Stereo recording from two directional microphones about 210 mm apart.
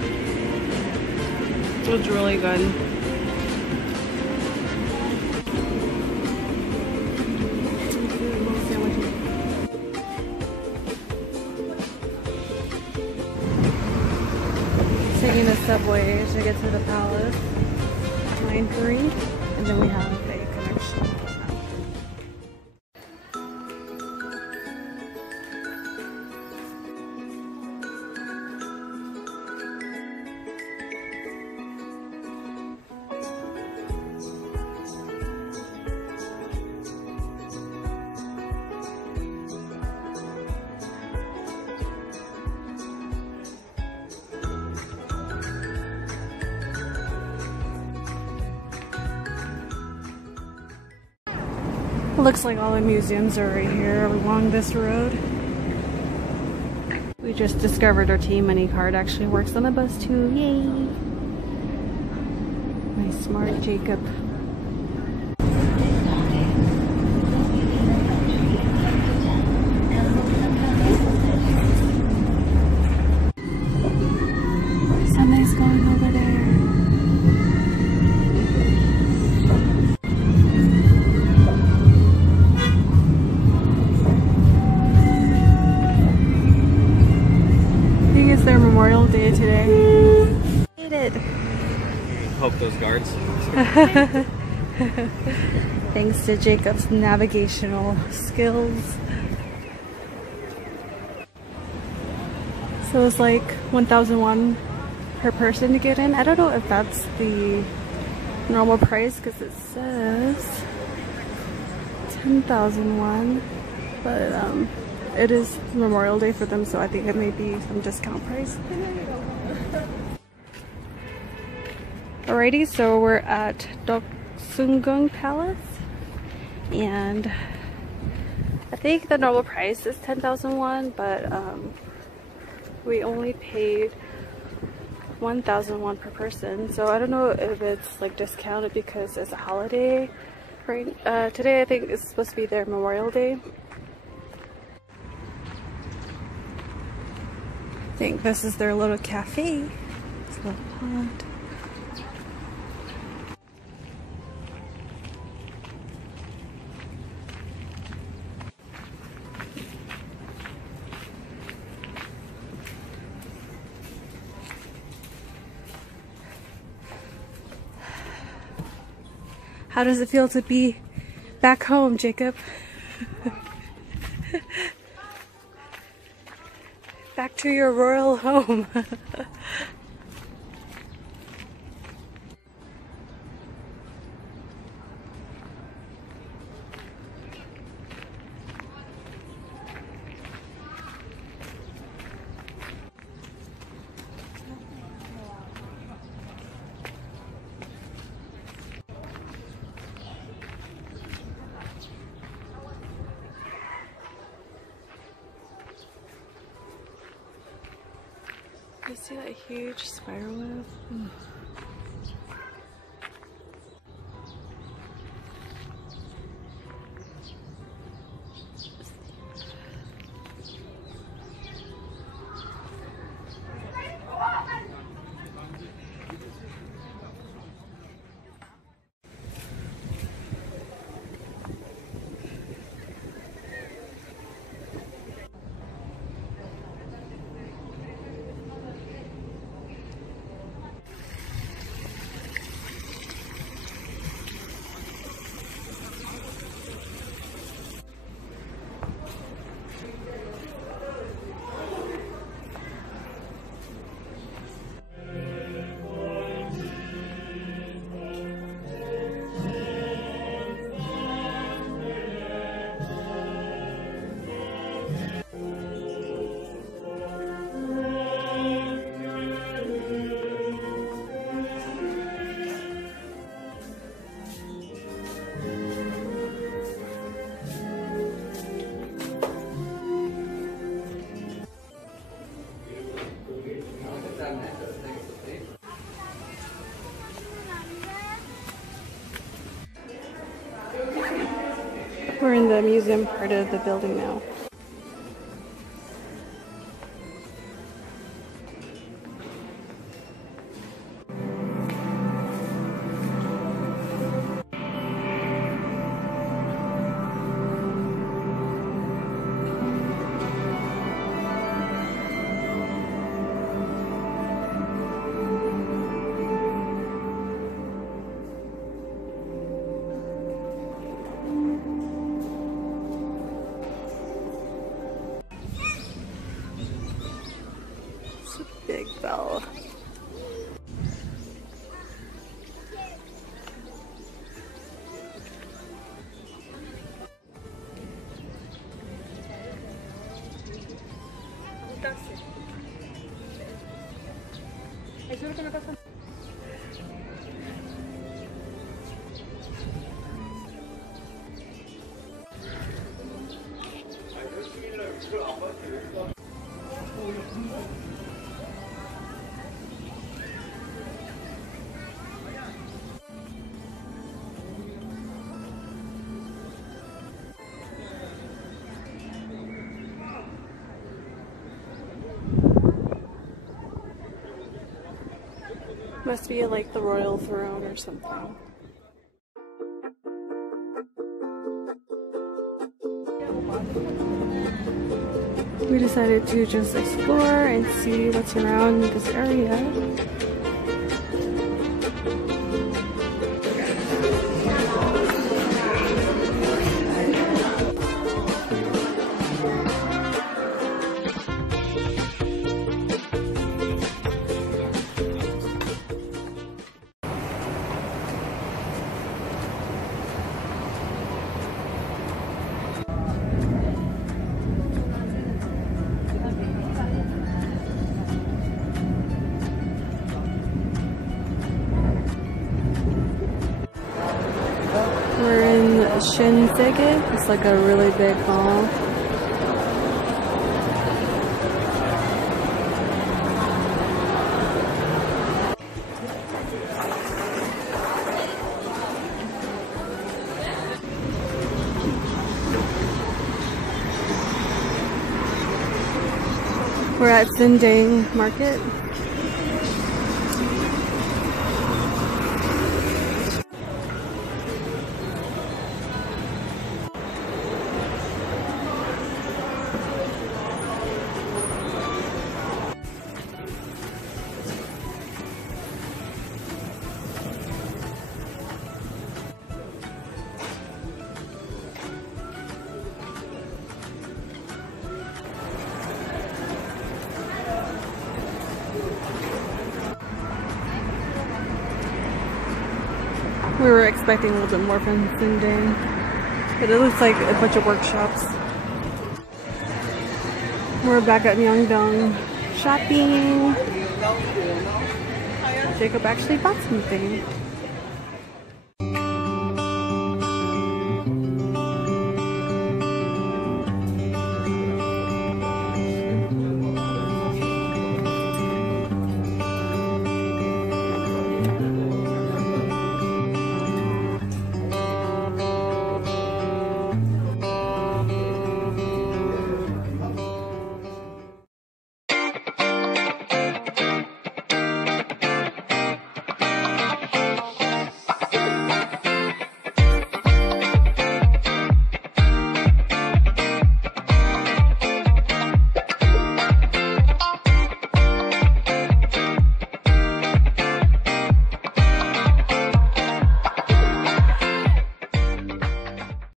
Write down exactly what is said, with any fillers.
It was really good. Taking the subway to get to the palace. nine three, and then we have a connection. Looks like all the museums are right here along this road. We just discovered our T-Money card actually works on the bus too. Yay! My smart Jacob. Something's going over there. Their Memorial Day today. Made it. Poke those guards. Thanks to Jacob's navigational skills. So it's like one thousand won per person to get in. I don't know if that's the normal price because it says ten thousand won, but um. It is Memorial Day for them, so I think it may be some discount price. Alrighty, so we're at Doksungung Palace, and I think the normal price is ten thousand won, but um, we only paid one thousand won per person, so I don't know if it's like discounted because it's a holiday. Right uh, today, I think it's supposed to be their Memorial Day. I think this is their little cafe. It's a little pond. How does it feel to be back home, Jacob? Back to your royal home. You see that huge spider web? Mm. We're in the museum part of the building now. Big bell. Must be like the royal throne or something. We decided to just explore and see what's around this area. Shinsegae. It's like a really big mall. We're at Sindang Market. We were expecting a little bit more from Sindang, but it looks like a bunch of workshops. We're back at Myeongdong shopping. Jacob actually bought something.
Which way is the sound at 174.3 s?
10° right (ahead or behind).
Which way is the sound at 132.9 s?
15° right (ahead or behind).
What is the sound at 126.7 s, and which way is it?
Speech, 5° right (ahead or behind).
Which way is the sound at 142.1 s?
15° right (ahead or behind).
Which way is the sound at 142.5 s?
15° right (ahead or behind).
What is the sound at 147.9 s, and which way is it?
A woman's voice, 10° right (ahead or behind).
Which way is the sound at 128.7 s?
Centre (ahead or behind).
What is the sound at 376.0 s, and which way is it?
A woman's voice, 20° right (ahead or behind).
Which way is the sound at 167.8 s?
5° right (ahead or behind).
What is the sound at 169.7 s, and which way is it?
A woman's voice, 5° right (ahead or behind).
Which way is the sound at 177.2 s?
10° right (ahead or behind).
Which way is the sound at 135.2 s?
10° right (ahead or behind).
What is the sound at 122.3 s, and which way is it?
Speech, 5° right (ahead or behind).